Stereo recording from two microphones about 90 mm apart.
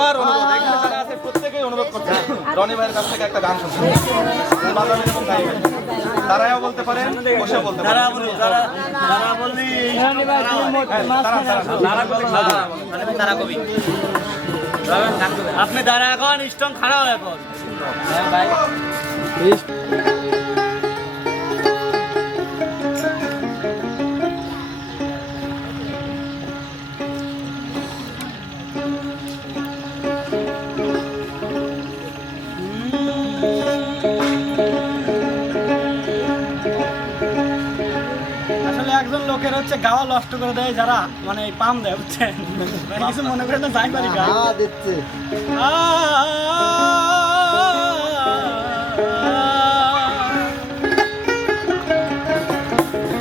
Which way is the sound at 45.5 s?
Centre (ahead or behind).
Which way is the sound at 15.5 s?
15° left (ahead or behind).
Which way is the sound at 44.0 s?
60° left (ahead or behind).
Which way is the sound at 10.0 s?
55° left (ahead or behind).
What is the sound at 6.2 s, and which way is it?
Speech, 10° left (ahead or behind).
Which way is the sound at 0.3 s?
65° left (ahead or behind).